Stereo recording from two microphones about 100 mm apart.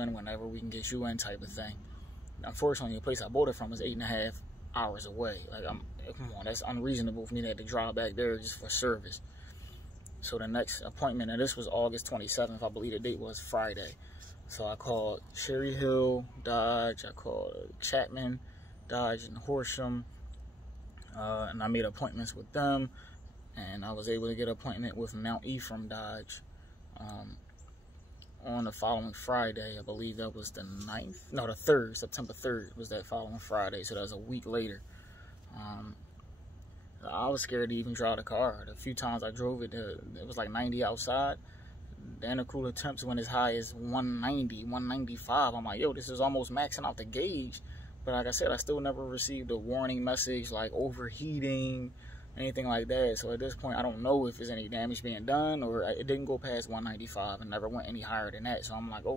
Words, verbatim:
whenever we can get you in type of thing. Unfortunately, the place I bought it from is eight and a half hours away. Like, I'm, come on, that's unreasonable for me to have to drive back there just for service. So the next appointment, and this was August twenty-seventh, I believe the date was Friday. So I called Cherry Hill Dodge, I called Chapman Dodge in Horsham, uh, and I made appointments with them, and I was able to get an appointment with Mount Ephraim Dodge um, on the following Friday. I believe that was the ninth, no, the third, September third was that following Friday, so that was a week later. Um, I was scared to even drive the car. The few times I drove it, it was like ninety outside. The intercooler temps went as high as one ninety, one ninety-five. I'm like, yo, this is almost maxing out the gauge. But like I said, I still never received a warning message like overheating, anything like that. So at this point, I don't know if there's any damage being done, or it didn't go past one ninety-five and never went any higher than that. So I'm like, okay.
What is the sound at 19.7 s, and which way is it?
Speech, 35° left (ahead or behind).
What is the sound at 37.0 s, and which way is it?
Speech, 20° left (ahead or behind).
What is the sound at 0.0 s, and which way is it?
Speech, 25° left (ahead or behind).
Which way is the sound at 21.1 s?
25° left (ahead or behind).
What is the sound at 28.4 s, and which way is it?
Speech, 30° left (ahead or behind).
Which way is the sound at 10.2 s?
25° left (ahead or behind).